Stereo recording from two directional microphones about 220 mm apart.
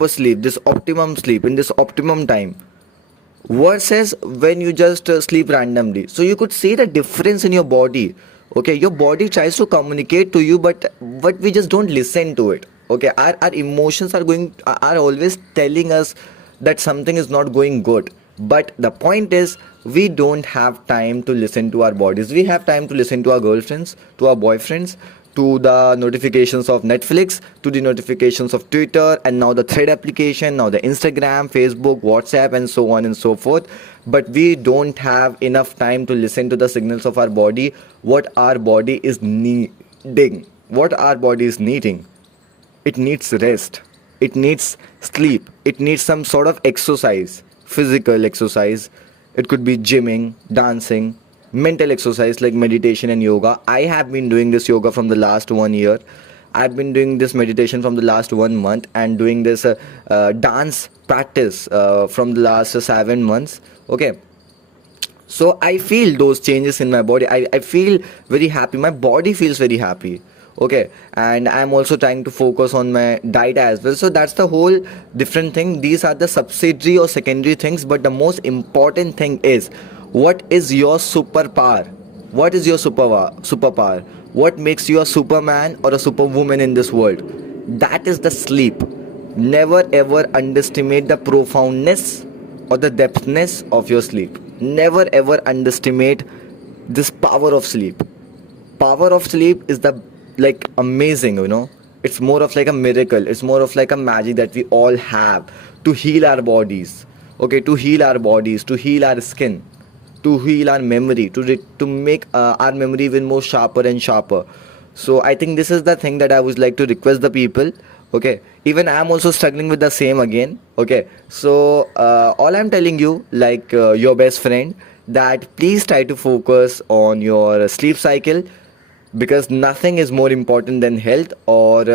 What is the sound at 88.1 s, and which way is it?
A man's voice, 50° right (ahead or behind).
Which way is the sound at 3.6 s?
45° right (ahead or behind).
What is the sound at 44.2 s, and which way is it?
A man's voice, 45° right (ahead or behind).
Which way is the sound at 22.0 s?
40° right (ahead or behind).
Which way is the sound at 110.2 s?
45° right (ahead or behind).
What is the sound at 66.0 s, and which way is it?
Speech, 45° right (ahead or behind).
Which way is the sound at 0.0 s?
45° right (ahead or behind).